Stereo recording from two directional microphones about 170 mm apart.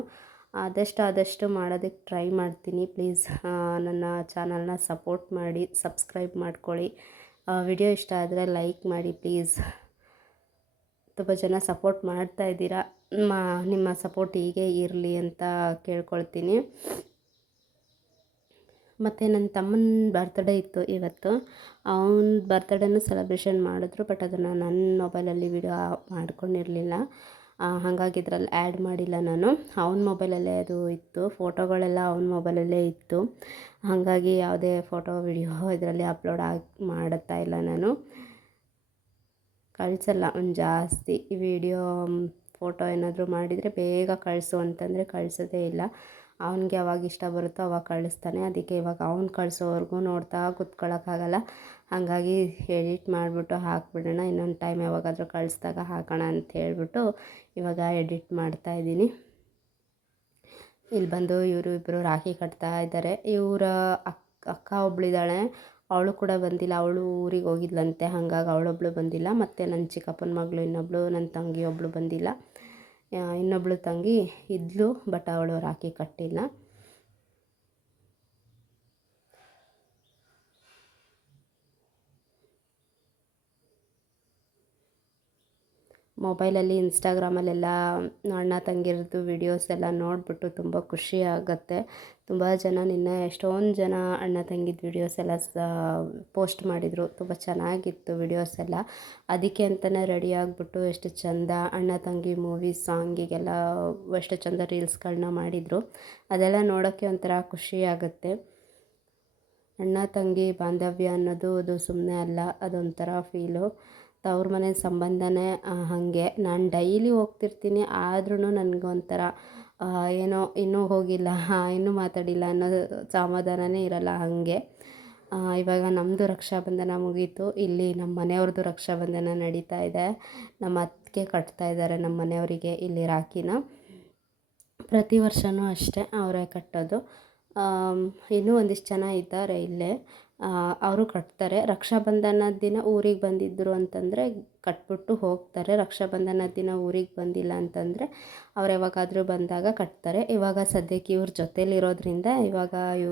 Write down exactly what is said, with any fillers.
ಆದಷ್ಟು ಆದಷ್ಟು ಮಾಡೋದಕ್ಕೆ ಟ್ರೈ ಮಾಡ್ತೀನಿ. ಪ್ಲೀಸ್ ನನ್ನ ಚಾನಲ್ನ ಸಪೋರ್ಟ್ ಮಾಡಿ, ಸಬ್ಸ್ಕ್ರೈಬ್ ಮಾಡ್ಕೊಳ್ಳಿ. ವಿಡಿಯೋ ಇಷ್ಟ ಆದರೆ ಲೈಕ್ ಮಾಡಿ ಪ್ಲೀಸ್. ತುಂಬ ಜನ ಸಪೋರ್ಟ್ ಮಾಡ್ತಾ ಇದ್ದೀರಾ, ಮಾ ನಿಮ್ಮ ಸಪೋರ್ಟ್ ಹೀಗೆ ಇರಲಿ ಅಂತ ಕೇಳ್ಕೊಳ್ತೀನಿ. ಮತ್ತು ನನ್ನ ತಮ್ಮನ ಬರ್ತ್ಡೇ ಇತ್ತು ಇವತ್ತು. ಅವನ ಬರ್ತ್ಡೇನೂ ಸೆಲೆಬ್ರೇಷನ್ ಮಾಡಿದ್ರು, ಬಟ್ ಅದನ್ನು ನನ್ನ ಮೊಬೈಲಲ್ಲಿ ವಿಡಿಯೋ ಮಾಡ್ಕೊಂಡಿರಲಿಲ್ಲ, ಹಾಗಾಗಿ ಇದರಲ್ಲಿ ಆ್ಯಡ್ ಮಾಡಿಲ್ಲ ನಾನು. ಅವನ ಮೊಬೈಲಲ್ಲೇ ಅದು ಇತ್ತು, ಫೋಟೋಗಳೆಲ್ಲ ಅವನ ಮೊಬೈಲಲ್ಲೇ ಇತ್ತು, ಹಾಗಾಗಿ ಯಾವುದೇ ಫೋಟೋ ವಿಡಿಯೋ ಇದರಲ್ಲಿ ಅಪ್ಲೋಡ್ ಆಗಿ ಮಾಡುತ್ತಾ ಇಲ್ಲ. ನಾನು ಕಳಿಸಲ್ಲ ಒಂದು ಜಾಸ್ತಿ ವಿಡಿಯೋ ಫೋಟೋ ಏನಾದರೂ ಮಾಡಿದರೆ ಬೇಗ ಕಳಿಸು ಅಂತಂದರೆ ಕಳಿಸೋದೇ ಇಲ್ಲ. ಅವನಿಗೆ ಯಾವಾಗ ಇಷ್ಟ ಬರುತ್ತೋ ಅವಾಗ ಕಳಿಸ್ತಾನೆ. ಅದಕ್ಕೆ ಇವಾಗ ಅವ್ನು ಕಳಿಸೋವರೆಗೂ ನೋಡ್ತಾ ಕೂತ್ಕೊಳ್ಳೋಕ್ಕಾಗಲ್ಲ, ಹಾಗಾಗಿ ಎಡಿಟ್ ಮಾಡಿಬಿಟ್ಟು ಹಾಕ್ಬಿಡೋಣ, ಇನ್ನೊಂದು ಟೈಮ್ ಯಾವಾಗಾದರೂ ಕಳಿಸ್ದಾಗ ಹಾಕೋಣ ಅಂತ ಹೇಳ್ಬಿಟ್ಟು ಇವಾಗ ಎಡಿಟ್ ಮಾಡ್ತಾಯಿದ್ದೀನಿ. ಇಲ್ಲಿ ಬಂದು ಇವರು ಇಬ್ಬರು ರಾಖಿ ಕಟ್ತಾ ಇದ್ದಾರೆ. ಇವರ ಅಕ್ಕ ಅಕ್ಕ ಒಬ್ಳಿದ್ದಾಳೆ, ಅವಳು ಕೂಡ ಬಂದಿಲ್ಲ, ಅವಳು ಊರಿಗೆ ಹೋಗಿದ್ಲಂತೆ, ಹಾಗಾಗಿ ಅವಳೊಬ್ಳು ಬಂದಿಲ್ಲ. ಮತ್ತು ನನ್ನ ಚಿಕ್ಕಪ್ಪನ ಮಗಳು ಇನ್ನೊಬ್ಳು, ನನ್ನ ತಂಗಿ ಒಬ್ಬಳು ಬಂದಿಲ್ಲ. ಇನ್ನೊಬ್ಳು ತಂಗಿ ಇದ್ಲು, ಬಟ್ ಅವಳು ರಾಖಿ ಕಟ್ಟಿಲ್ಲ. ಮೊಬೈಲಲ್ಲಿ ಇನ್ಸ್ಟಾಗ್ರಾಮಲ್ಲೆಲ್ಲ ಅಣ್ಣ ತಂಗಿರದ್ದು ವಿಡಿಯೋಸ್ ಎಲ್ಲ ನೋಡಿಬಿಟ್ಟು ತುಂಬ ಖುಷಿ ಆಗುತ್ತೆ. ತುಂಬ ಜನ ನಿನ್ನೆ ಎಷ್ಟೊಂದು ಜನ ಅಣ್ಣ ತಂಗಿದ ವಿಡಿಯೋಸ್ ಎಲ್ಲ ಸ ಪೋಸ್ಟ್ ಮಾಡಿದರು, ತುಂಬ ಚೆನ್ನಾಗಿತ್ತು ವಿಡಿಯೋಸ್ ಎಲ್ಲ. ಅದಕ್ಕೆ ಅಂತಲೇ ರೆಡಿ ಆಗಿಬಿಟ್ಟು ಎಷ್ಟು ಚೆಂದ ಅಣ್ಣ ತಂಗಿ ಮೂವಿ ಸಾಂಗಿಗೆಲ್ಲ ಎಷ್ಟು ಚೆಂದ ರೀಲ್ಸ್ಗಳನ್ನ ಮಾಡಿದರು. ಅದೆಲ್ಲ ನೋಡೋಕ್ಕೆ ಒಂಥರ ಖುಷಿ ಆಗುತ್ತೆ. ಅಣ್ಣ ತಂಗಿ ಬಾಂಧವ್ಯ ಅನ್ನೋದು ಅದು ಸುಮ್ಮನೆ ಅಲ್ಲ, ಅದೊಂಥರ ಫೀಲು. ತವ್ರ ಮನೆ ಸಂಬಂಧನೇ ಹಾಗೆ. ನಾನು ಡೈಲಿ ಹೋಗ್ತಿರ್ತೀನಿ, ಆದ್ರೂ ನನಗೊಂಥರ ಏನೋ ಇನ್ನೂ ಹೋಗಿಲ್ಲ, ಇನ್ನೂ ಮಾತಾಡಿಲ್ಲ ಅನ್ನೋ ಸಮಾಧಾನನೇ ಇರಲ್ಲ. ಹಾಗೆ ಇವಾಗ ನಮ್ಮದು ರಕ್ಷಾಬಂಧನ ಮುಗೀತು, ಇಲ್ಲಿ ನಮ್ಮ ಮನೆಯವ್ರದ್ದು ರಕ್ಷಾಬಂಧನ ನಡೀತಾ ಇದೆ. ನಮ್ಮ ಅತ್ತಿಗೆ ಕಟ್ತಾ ಇದ್ದಾರೆ ನಮ್ಮ ಮನೆಯವರಿಗೆ ಇಲ್ಲಿ ರಾಖಿನ. ಪ್ರತಿ ವರ್ಷವೂ ಅಷ್ಟೇ ಅವರೇ ಕಟ್ಟೋದು. ಇನ್ನೂ ಒಂದಿಷ್ಟು ಜನ ಇದ್ದಾರೆ ಇಲ್ಲೇ, ಅವರು ಕಟ್ತಾರೆ. ರಕ್ಷಾಬಂಧನದ ದಿನ ಊರಿಗೆ ಬಂದಿದ್ದರು ಅಂತಂದರೆ ಕಟ್ಬಿಟ್ಟು ಹೋಗ್ತಾರೆ. ರಕ್ಷಾಬಂಧನದ ದಿನ ಊರಿಗೆ ಬಂದಿಲ್ಲ ಅಂತಂದರೆ ಅವ್ರು ಯಾವಾಗಾದರೂ ಬಂದಾಗ ಕಟ್ತಾರೆ. ಇವಾಗ ಸದ್ಯಕ್ಕೆ ಇವ್ರ ಜೊತೇಲಿರೋದ್ರಿಂದ ಇವಾಗ ಇವ್ರು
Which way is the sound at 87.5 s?
20° right (ahead or behind).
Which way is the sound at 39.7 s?
20° right (ahead or behind).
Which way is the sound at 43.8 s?
20° right (ahead or behind).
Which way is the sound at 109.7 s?
25° right (ahead or behind).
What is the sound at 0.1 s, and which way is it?
A woman's voice, 15° right (ahead or behind).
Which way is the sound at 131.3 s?
25° right (ahead or behind).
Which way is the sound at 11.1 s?
15° right (ahead or behind).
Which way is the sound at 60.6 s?
20° right (ahead or behind).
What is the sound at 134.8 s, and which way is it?
Speech, 30° right (ahead or behind).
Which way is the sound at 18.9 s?
20° right (ahead or behind).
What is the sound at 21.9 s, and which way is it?
Speech, 25° right (ahead or behind).